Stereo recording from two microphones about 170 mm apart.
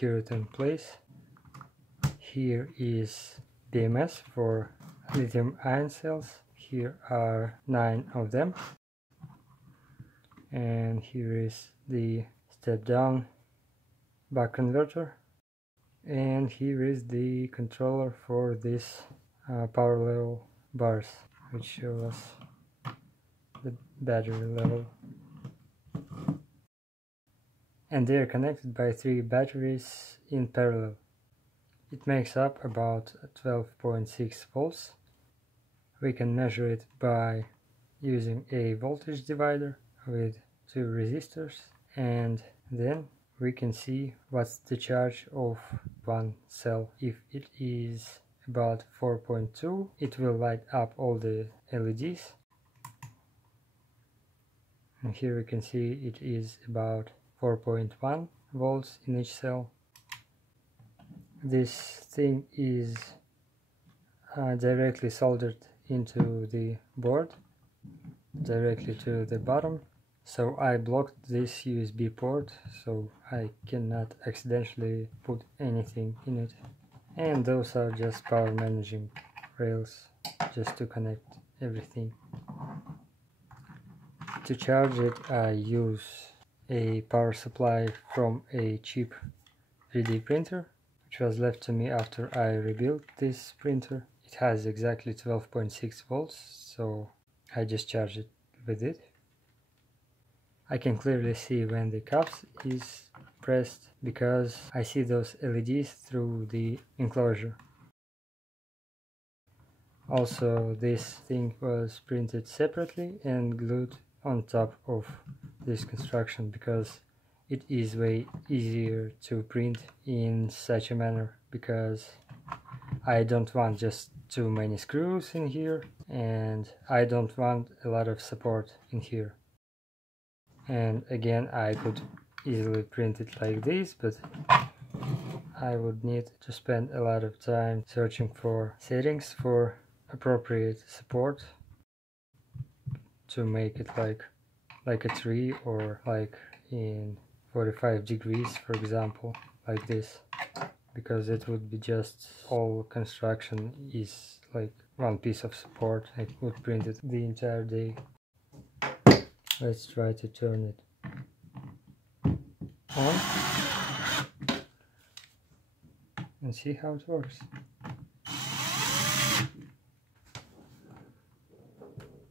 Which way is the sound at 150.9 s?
5° left (ahead or behind).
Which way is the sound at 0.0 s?
5° right (ahead or behind).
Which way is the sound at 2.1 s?
5° right (ahead or behind).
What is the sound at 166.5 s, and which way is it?
Speech, 50° right (ahead or behind).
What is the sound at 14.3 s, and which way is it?
Speech, 10° right (ahead or behind).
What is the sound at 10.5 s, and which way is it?
Speech, 10° right (ahead or behind).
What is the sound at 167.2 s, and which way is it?
Speech, 10° right (ahead or behind).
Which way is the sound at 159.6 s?
35° left (ahead or behind).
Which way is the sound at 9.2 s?
5° right (ahead or behind).